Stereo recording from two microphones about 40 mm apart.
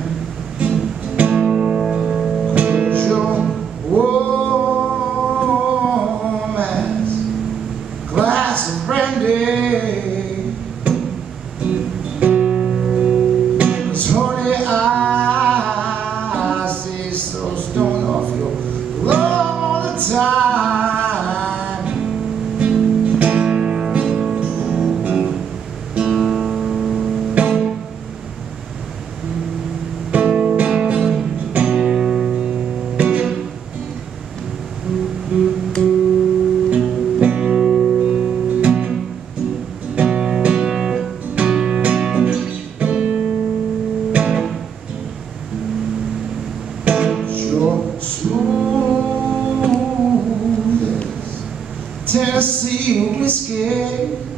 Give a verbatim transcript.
Close your warm ass glass of brandy, 'cause honey, I see so stoned off your love all the time. Your smooth Tennessee whiskey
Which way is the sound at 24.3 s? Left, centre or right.
Right.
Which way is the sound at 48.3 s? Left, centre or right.
Centre.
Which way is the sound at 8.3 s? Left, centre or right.
Left.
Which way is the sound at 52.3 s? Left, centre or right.
Left.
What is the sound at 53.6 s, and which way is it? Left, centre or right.
Female singing, left.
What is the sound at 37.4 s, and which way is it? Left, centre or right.
Music, centre.